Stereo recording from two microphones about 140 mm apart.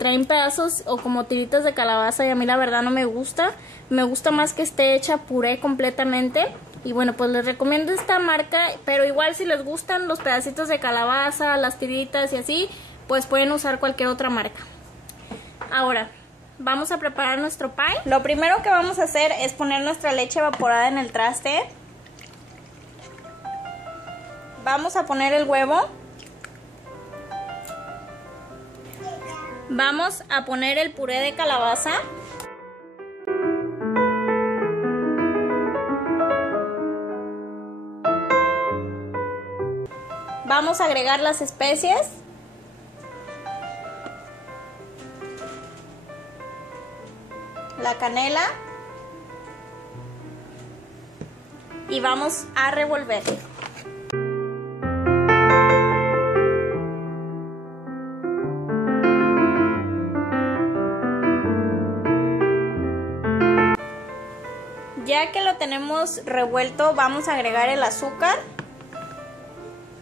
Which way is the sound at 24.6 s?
Centre (ahead or behind).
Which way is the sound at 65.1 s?
5° left (ahead or behind).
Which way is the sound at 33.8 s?
5° left (ahead or behind).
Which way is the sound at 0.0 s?
30° left (ahead or behind).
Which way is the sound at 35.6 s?
Centre (ahead or behind).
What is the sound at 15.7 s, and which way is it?
A woman's voice, 20° left (ahead or behind).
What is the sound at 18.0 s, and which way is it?
A woman's voice, 5° left (ahead or behind).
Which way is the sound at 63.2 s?
Centre (ahead or behind).